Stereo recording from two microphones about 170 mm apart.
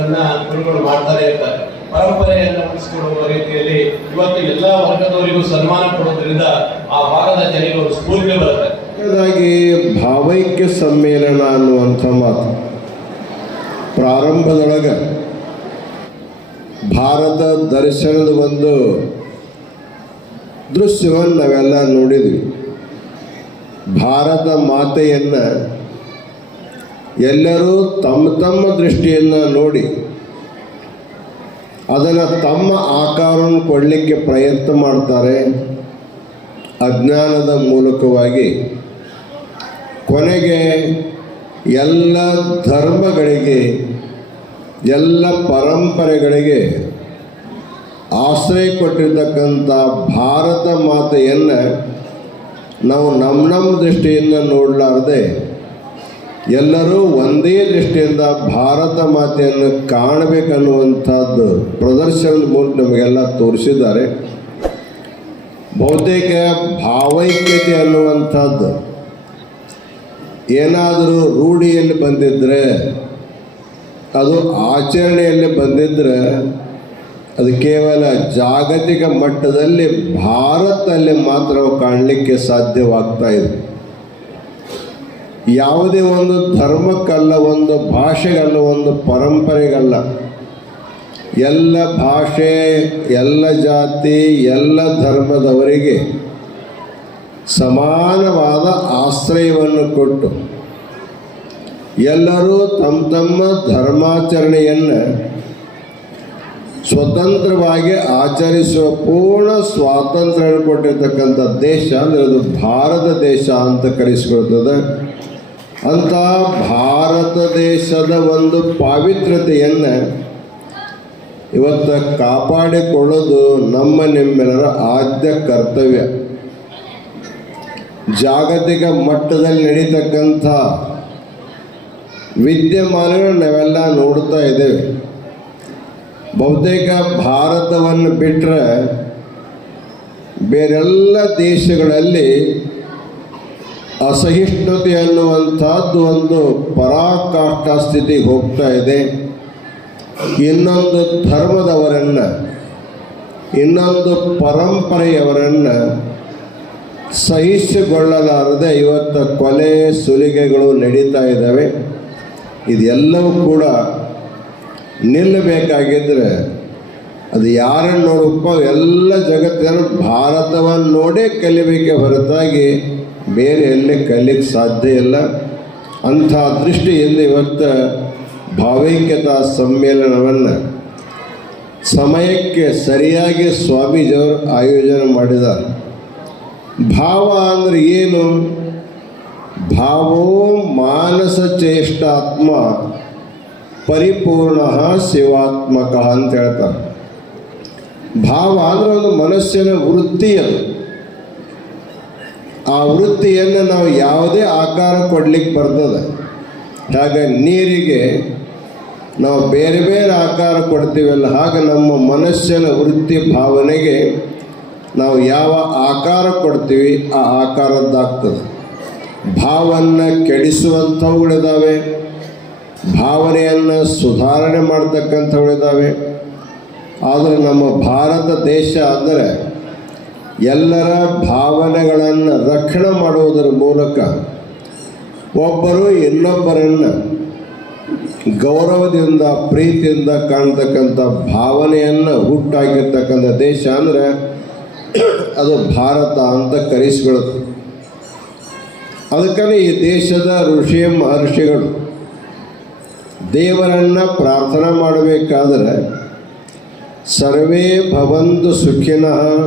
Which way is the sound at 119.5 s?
90° left.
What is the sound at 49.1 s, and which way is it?
A man's voice, 90° left.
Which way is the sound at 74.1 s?
90° left.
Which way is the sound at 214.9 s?
90° left.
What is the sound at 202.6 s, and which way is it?
A man's voice, 90° left.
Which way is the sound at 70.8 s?
90° left.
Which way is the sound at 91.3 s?
90° left.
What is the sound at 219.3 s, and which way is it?
A man's voice, 90° left.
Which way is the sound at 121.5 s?
90° left.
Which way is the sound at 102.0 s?
90° left.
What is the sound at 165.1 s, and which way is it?
A man's voice, 90° left.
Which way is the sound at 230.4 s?
90° left.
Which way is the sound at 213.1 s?
90° left.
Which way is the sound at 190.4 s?
90° left.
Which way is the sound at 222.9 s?
90° left.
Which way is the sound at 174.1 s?
90° left.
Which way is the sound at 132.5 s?
90° left.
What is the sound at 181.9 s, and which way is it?
A man's voice, 90° left.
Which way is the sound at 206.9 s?
90° left.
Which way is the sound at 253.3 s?
90° left.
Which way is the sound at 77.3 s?
90° left.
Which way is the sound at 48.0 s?
90° left.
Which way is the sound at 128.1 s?
90° left.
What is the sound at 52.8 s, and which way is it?
A man's voice, 90° left.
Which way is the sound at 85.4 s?
90° left.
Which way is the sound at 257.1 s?
90° left.